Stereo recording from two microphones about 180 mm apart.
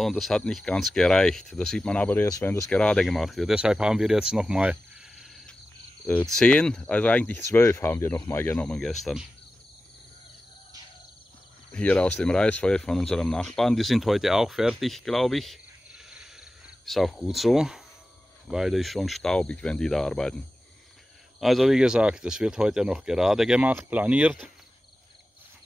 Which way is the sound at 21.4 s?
Centre (ahead or behind).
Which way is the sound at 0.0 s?
Centre (ahead or behind).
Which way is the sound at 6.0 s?
5° left (ahead or behind).